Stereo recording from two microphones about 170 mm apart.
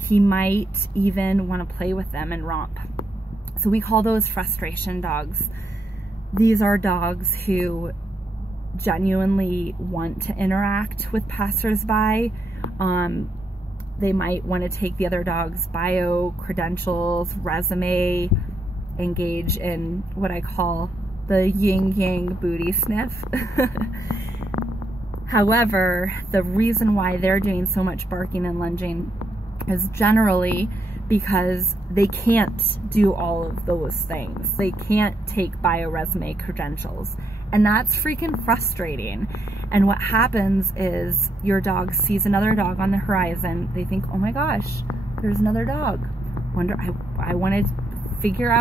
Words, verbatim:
he might even want to play with them and romp. So we call those frustration dogs. These are dogs who genuinely want to interact with passersby. Um, they might want to take the other dog's bio, credentials, resume, engage in what I call the yin-yang booty sniff. However, the reason why they're doing so much barking and lunging is generally because they can't do all of those things. They can't take bio, resume, credentials. And that's freaking frustrating. And what happens is your dog sees another dog on the horizon. They think, oh my gosh, there's another dog. Wonder, I, I want to figure out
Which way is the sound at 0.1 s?
15° left (ahead or behind).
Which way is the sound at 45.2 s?
20° left (ahead or behind).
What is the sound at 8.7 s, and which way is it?
Speech, 15° left (ahead or behind).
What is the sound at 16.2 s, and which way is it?
Speech, 15° left (ahead or behind).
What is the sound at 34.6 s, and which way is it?
Speech, 10° left (ahead or behind).